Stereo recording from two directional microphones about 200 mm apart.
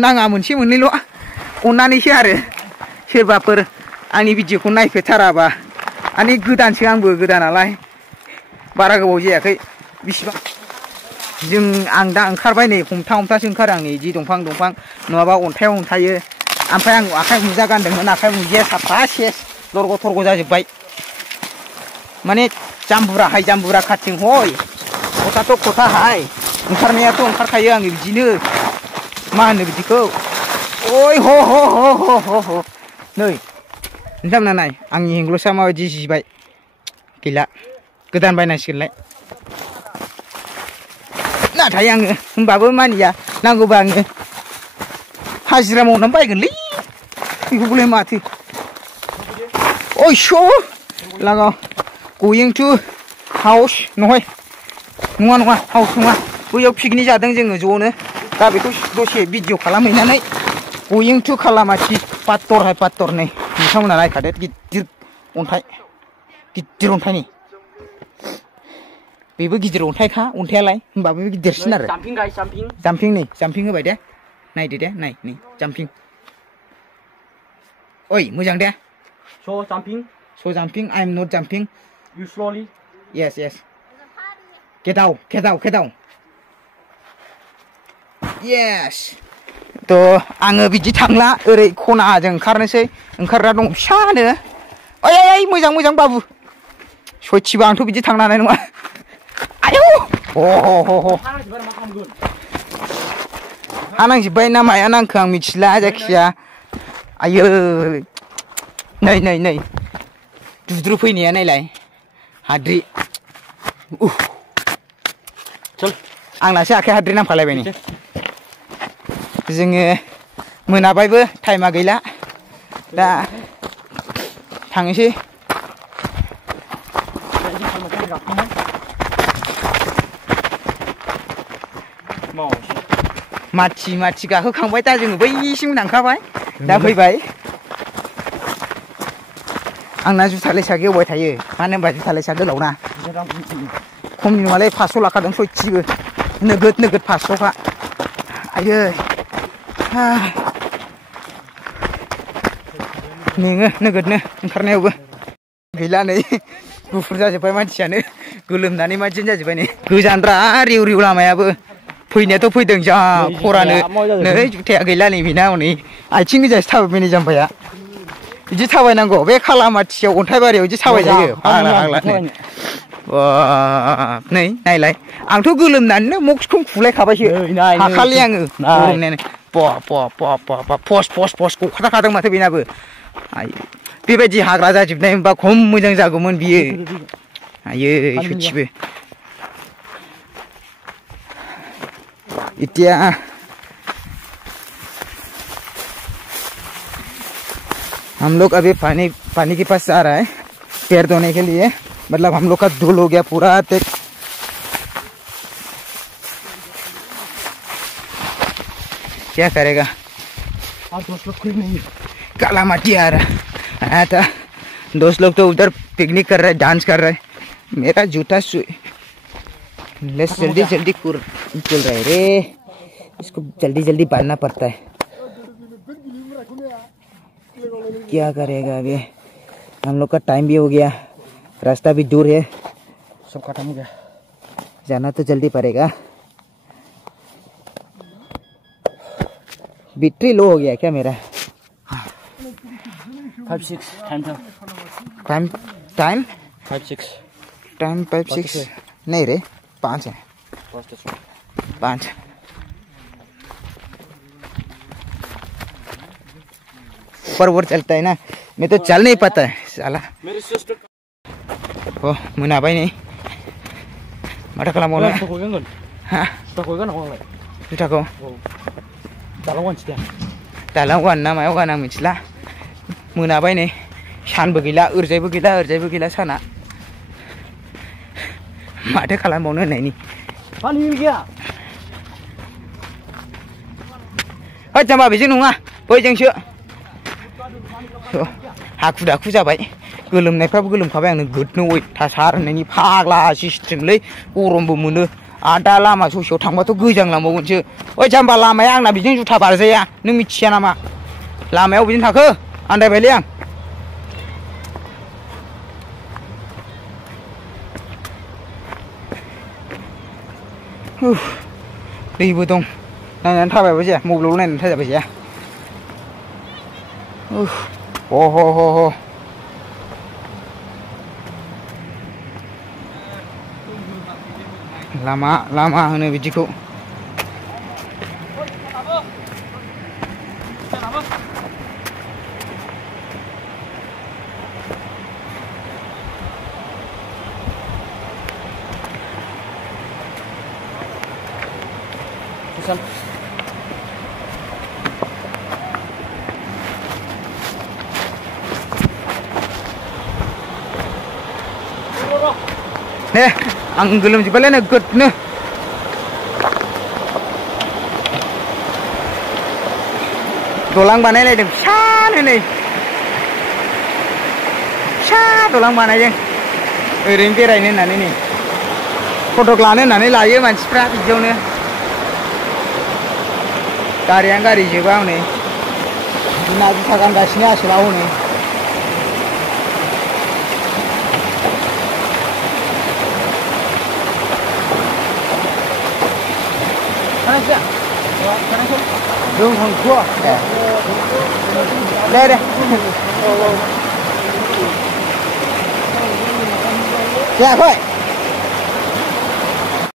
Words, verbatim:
नाङा मोनसे मोननैल' अननानैसो आरो सोरबाफोर आंनि भिडिअखौ नायफेरथाराबा आंनि गोदानसो आंबो गोदानालाय बारा गोबाव जायाखै बिसिबां जों आं दा ओंखारबाय नै हमथा हमथासो ओंखारो आं नै जि दंफां दंफां नङाबा अन्थायाव अन्थायो ओमफ्राय आं आखाइ मुजा गानदोंमोन आखाइ मुजाया साफा सेस लरग' थरग' जाजोब्बाय माने जाम्बुराहाय जाम्बुरा खाथिं हय खथाथ' खथाहाय ओंखारनायाथ' ओंखारखायो आङो बिदिनो मा होनो बिदिखौ ओइ ह ह ह ह ह नै नोंथांमोना नाय आंनि हेंग्लसा माबायदि जिबाय गैला गोदान बायनांसिगोनलाय नाथाय आङो होमबाबो मानिया नांगौबा आङो हाजिरा मावनानै बायगोनलै बेखौबोलाय माथो ओइ श' लागाव going to house नहय नङा नङा हाउस नङा बैयाव पिकनिक जादों जोङो ज'नो दा बेखौ दसे भिडिअ खालामहैनानै going to खालामाथि पात्तरहाय पात्तर नै नोंथांमोना नायखादो गिदिर अन्थाइ गिदिर अन्थाइनि बेबो गिदिर अन्थाइखा अन्थायालाय होमबाबो गिदिरसिन आरो जाम्पिं गाइस जाम्पिं जाम्पिं नै जाम्पिं होबाय दे नायदो दे नाय नै जाम्पिं ओइ मोजां दे स' जाम्पिं स' जाम्पिं आइ am not जाम्पिं you slowly yes yes get out get out get out yes to आङो बिदि थांला ओरै खनाजों ओंखारनोसै ओंखारग्रा दं फिसानो ओइ ओइ मोजां मोजां बाबु सयथिबा आंथ' बिदि थांनो हानाय नङा आयौ अ ह ह हानांजोब्बाय ना माया नांखो आं मिथिला जायखिया आयै नै नै नै दुद्रु फैनाया नायलाय हाद्रि उह चल आंनासो आखाइ हाद्रि नांफालायबाय नै जोङो मोनाबायबो टाइमा गैला दा थांनोसै माथि माथि गाखोखांबाय दा जोङो बैसिम थांखाबाय दा फैबाय आंना जुथा लेसा गेवबाय थायो मानो होनबा जुथा लेसा गोलावना खमनि नङालै पास्स' लाखादों सयथिबो नोगोद नोगोद पास्स'खा आयै मेङो नोगोदनो ओंखारनायावबो गैला नै गुफुर जाजोब्बाय मानसियानो गोलोमनानै मानसियानो जाजोब्बाय नै गोजानद्रा रिउ रिउ लामायाबो फैनायाथ' फैदों जा खरानो नै जुथाया गैला नै बेना हनै आथिं गोजासो थाबाय नै जाम्बाया बिदि थाबायनांगौ बे खालामाथियाव अन्थाइबारियाव बिदि थाबायजायो फाग्ला फाग्ला नै नायलाय आंथ' गोलोमनानैनो मक्सखौ खुलायखाबायसो हाखालि आङो गरमनायानो प प प प पस पस पस गखाखादों माथो बेनाबो आयै बेबायदि हाग्रा जाजोबनाय होनबा खम मोजां जागौमोन बियो आयै सयथिबो इतिया हम लोग अभी पानी पानी के पास आ रहा है पैर धोने के लिए मतलब हम लोग का धूल हो गया पूरा तक क्या करेगा और दोस्त लोग कोई नहीं काला माटी आ रहा आया था दोस्त लोग तो उधर पिकनिक कर रहे डांस कर रहे मेरा जूता लेट्स जल्दी जल्दी कूद चल रहा है रे, इसको जल्दी जल्दी बांधना पड़ता है। क्या करेगा अभी, हम लोग का टाइम भी हो गया, रास्ता भी दूर है, सब खत्म हो गया, जाना तो जल्दी पड़ेगा। बैटरी लो हो गया क्या मेरा? फाइव सिक्स टाइम था, time time five six time five six नहीं रे, पाँच है, पाँच। ऊपर ऊपर चलता है ना, मैं तो चल नहीं पाता है साला। ओ मुना भाई नहीं माटा कला मोला हाँ जुटा को दालांगवान सिदा दालांगवान ना मायाव गाना मिथिला मुना भाई नहीं सानबो गैला ओरैजायबो गैला ओरैजायबो गैला साना माथो खालामबावनो होननायनि पानि गैया ओइ जाम्बा बेजों नङा बैजोंसो हाखु दाखु जाबाय, गोलोमनायफ्राबो गोलोमखाबाय आंनो गोदनो अयथासार होननायनि फाग्ला सिस्टेमलै, गरमबो मोनो आरो दा लामा ससेयाव थांबाथ' गोजांलांबावगोनसो। ओइ जाम्बा लामाया आंना बिजों जुथा बारजाया, नों मिथिया नामा? लामायाव बिदिनो थाखो आन्दायबायलै आं। दैबो दं, नायनानै थाबायबो जाया, मबाइलावल' नायनानै थाजाबाय जाया। Oh ho ho ho. Lama lama hono bidiखौ nih, anggelum jebale negot nih. Dolang बानायनाय दं फिसानो नै फिसा दोलां बानायदों ओरैनो बेरायनो होननानै नै फटक लानो होननानै लायो मानसिफ्रा बिदियावनो गारियानो गारि जोबा हनै बिना जुथा गानगासिनो आसोलाव हनै Đường thằng cua. Đây đây. Dạ thôi.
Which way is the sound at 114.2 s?
20° left (ahead or behind).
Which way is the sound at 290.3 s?
15° left (ahead or behind).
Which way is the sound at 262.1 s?
Centre (ahead or behind).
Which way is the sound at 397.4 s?
15° right (ahead or behind).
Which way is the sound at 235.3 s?
15° left (ahead or behind).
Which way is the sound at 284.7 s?
5° left (ahead or behind).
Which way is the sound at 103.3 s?
15° right (ahead or behind).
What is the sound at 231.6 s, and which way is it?
Speech, 5° left (ahead or behind).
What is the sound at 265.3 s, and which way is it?
Speech, 25° right (ahead or behind).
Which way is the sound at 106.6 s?
20° right (ahead or behind).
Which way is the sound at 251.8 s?
10° left (ahead or behind).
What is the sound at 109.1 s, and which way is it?
A man's voice, centre (ahead or behind).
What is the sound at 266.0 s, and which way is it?
Speech, 5° right (ahead or behind).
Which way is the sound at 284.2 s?
5° right (ahead or behind).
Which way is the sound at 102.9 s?
15° right (ahead or behind).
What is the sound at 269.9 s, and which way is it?
Speech, 15° left (ahead or behind).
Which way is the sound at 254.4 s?
Centre (ahead or behind).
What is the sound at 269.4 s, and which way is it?
Speech, 25° right (ahead or behind).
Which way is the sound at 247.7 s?
10° left (ahead or behind).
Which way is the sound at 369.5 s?
10° left (ahead or behind).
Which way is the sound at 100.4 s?
10° right (ahead or behind).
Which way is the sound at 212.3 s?
15° left (ahead or behind).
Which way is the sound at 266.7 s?
20° right (ahead or behind).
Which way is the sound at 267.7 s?
5° left (ahead or behind).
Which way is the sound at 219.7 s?
5° left (ahead or behind).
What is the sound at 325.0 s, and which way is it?
Speech, centre (ahead or behind).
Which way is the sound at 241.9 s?
15° right (ahead or behind).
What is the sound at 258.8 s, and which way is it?
Speech, centre (ahead or behind).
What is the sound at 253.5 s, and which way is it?
Horse, centre (ahead or behind).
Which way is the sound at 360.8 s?
15° left (ahead or behind).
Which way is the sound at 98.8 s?
10° right (ahead or behind).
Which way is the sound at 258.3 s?
15° right (ahead or behind).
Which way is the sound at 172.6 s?
Centre (ahead or behind).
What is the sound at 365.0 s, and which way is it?
Speech, 10° left (ahead or behind).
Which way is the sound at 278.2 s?
Centre (ahead or behind).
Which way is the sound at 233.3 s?
30° right (ahead or behind).